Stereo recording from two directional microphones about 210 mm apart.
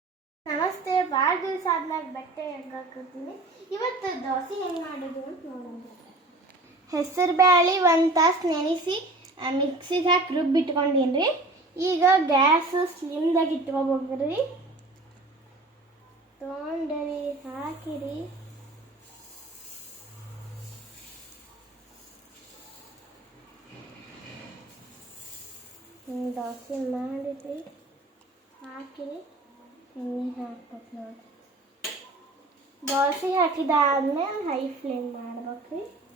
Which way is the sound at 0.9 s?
15° left (ahead or behind).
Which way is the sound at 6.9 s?
15° right (ahead or behind).